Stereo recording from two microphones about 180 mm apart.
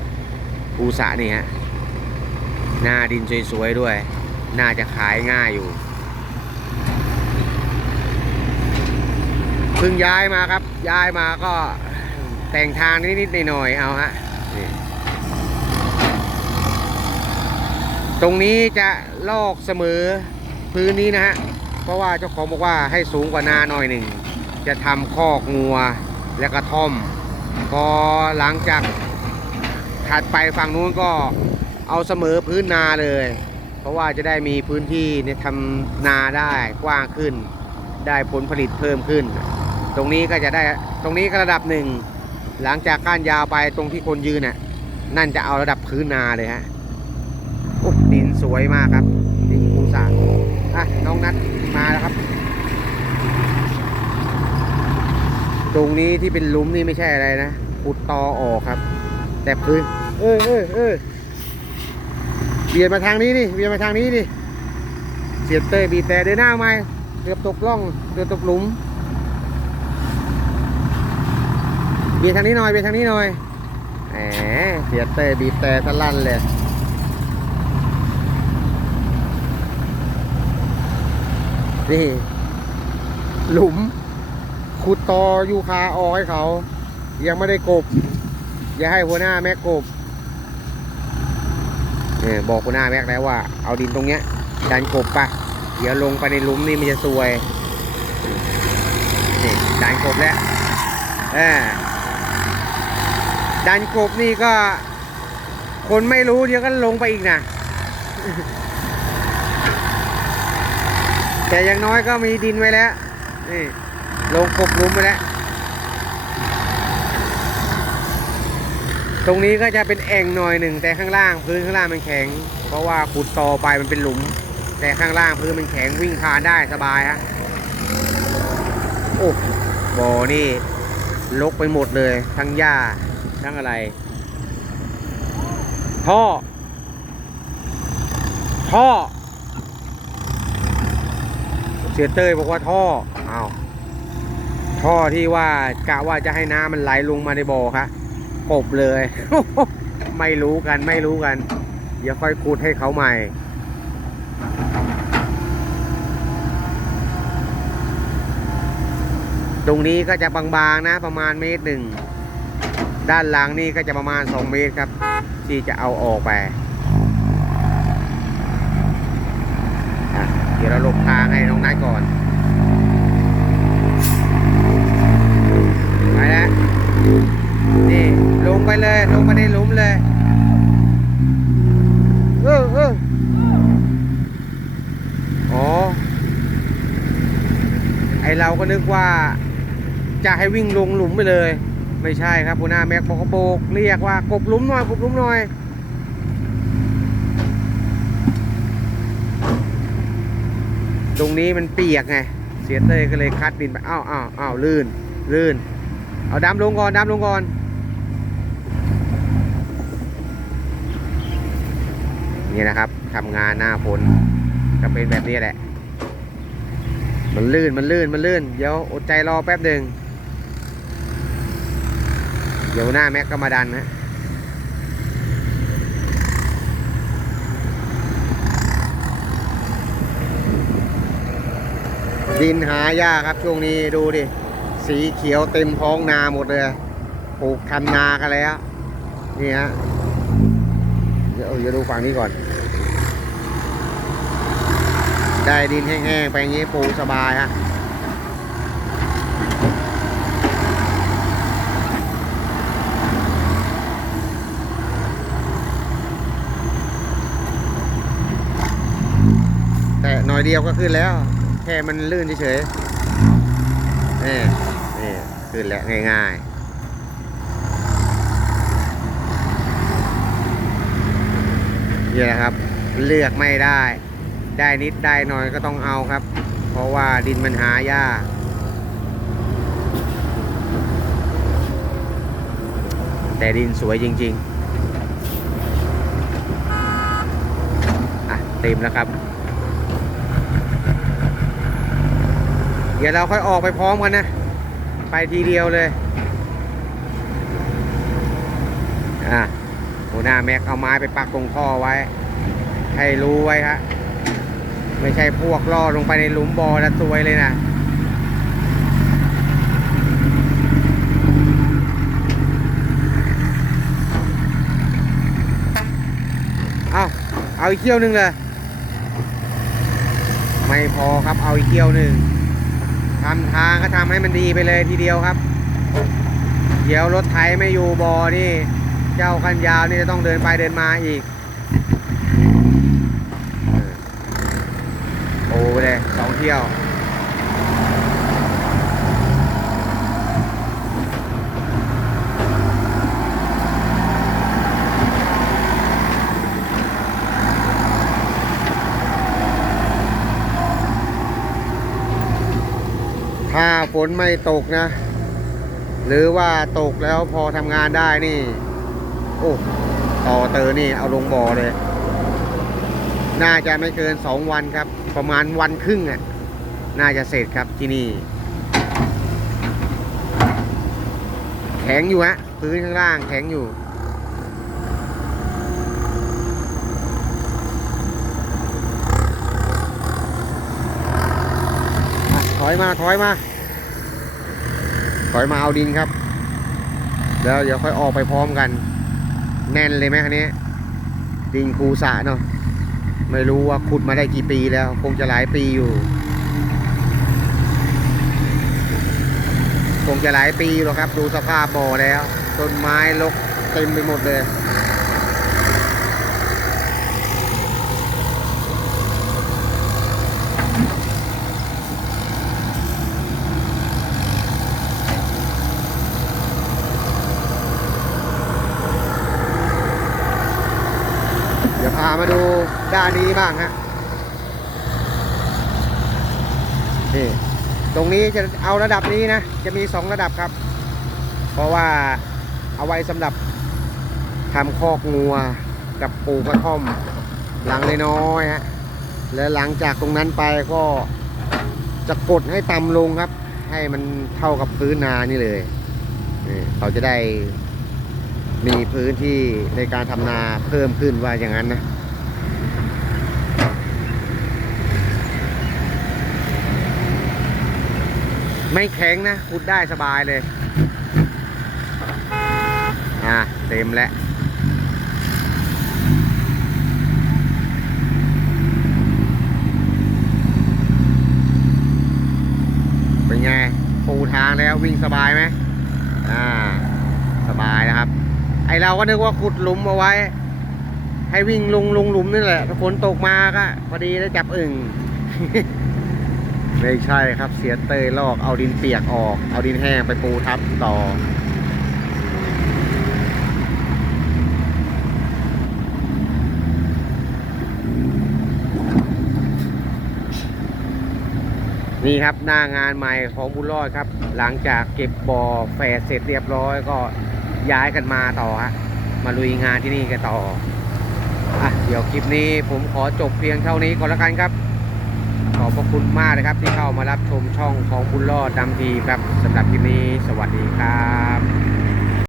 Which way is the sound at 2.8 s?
Centre (ahead or behind).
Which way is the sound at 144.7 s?
Centre (ahead or behind).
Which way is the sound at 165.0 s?
5° right (ahead or behind).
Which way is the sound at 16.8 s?
25° right (ahead or behind).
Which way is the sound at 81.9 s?
15° right (ahead or behind).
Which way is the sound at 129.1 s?
25° right (ahead or behind).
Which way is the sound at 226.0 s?
80° left.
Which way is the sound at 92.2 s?
15° right (ahead or behind).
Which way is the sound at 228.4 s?
20° right (ahead or behind).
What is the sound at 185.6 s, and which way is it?
Vehicle, 5° left (ahead or behind).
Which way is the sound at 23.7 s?
10° left (ahead or behind).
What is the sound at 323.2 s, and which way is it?
Speech, centre (ahead or behind).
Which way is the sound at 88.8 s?
10° right (ahead or behind).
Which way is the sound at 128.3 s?
20° left (ahead or behind).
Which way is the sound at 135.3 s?
60° right (ahead or behind).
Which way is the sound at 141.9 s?
Centre (ahead or behind).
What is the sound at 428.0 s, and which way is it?
Speech, 15° right (ahead or behind).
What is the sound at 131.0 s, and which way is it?
Vehicle, 15° right (ahead or behind).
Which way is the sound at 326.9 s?
Centre (ahead or behind).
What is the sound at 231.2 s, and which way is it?
Vehicle, 55° right (ahead or behind).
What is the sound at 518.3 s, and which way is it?
Speech, 5° left (ahead or behind).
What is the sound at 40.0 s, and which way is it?
Speech, 5° left (ahead or behind).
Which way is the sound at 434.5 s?
5° right (ahead or behind).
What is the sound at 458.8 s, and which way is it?
Speech, 10° left (ahead or behind).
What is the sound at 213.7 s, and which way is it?
Speech, 5° left (ahead or behind).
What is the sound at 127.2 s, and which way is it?
Vehicle, 45° left (ahead or behind).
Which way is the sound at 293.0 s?
Centre (ahead or behind).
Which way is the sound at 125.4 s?
40° left (ahead or behind).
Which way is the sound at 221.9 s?
60° left (ahead or behind).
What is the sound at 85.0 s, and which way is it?
Speech, 10° right (ahead or behind).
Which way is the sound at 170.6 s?
Centre (ahead or behind).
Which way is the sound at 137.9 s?
45° right (ahead or behind).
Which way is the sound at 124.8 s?
15° left (ahead or behind).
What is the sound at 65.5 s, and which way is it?
Speech, 5° left (ahead or behind).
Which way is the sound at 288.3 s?
Centre (ahead or behind).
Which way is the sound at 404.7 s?
70° left (ahead or behind).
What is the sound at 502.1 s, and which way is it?
Speech, 10° left (ahead or behind).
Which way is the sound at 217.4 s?
10° left (ahead or behind).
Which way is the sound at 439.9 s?
5° right (ahead or behind).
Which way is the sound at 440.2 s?
15° right (ahead or behind).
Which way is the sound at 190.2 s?
Centre (ahead or behind).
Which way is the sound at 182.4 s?
5° left (ahead or behind).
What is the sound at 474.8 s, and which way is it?
Speech, 10° left (ahead or behind).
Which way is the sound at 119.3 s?
Centre (ahead or behind).